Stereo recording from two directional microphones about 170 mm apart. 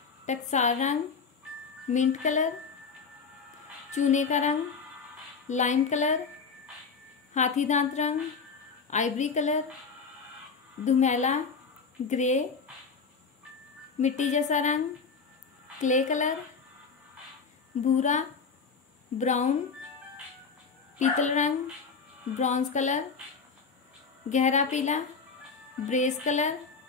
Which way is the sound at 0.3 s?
45° left (ahead or behind).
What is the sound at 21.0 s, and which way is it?
A woman's voice, 45° left (ahead or behind).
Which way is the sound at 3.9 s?
45° left (ahead or behind).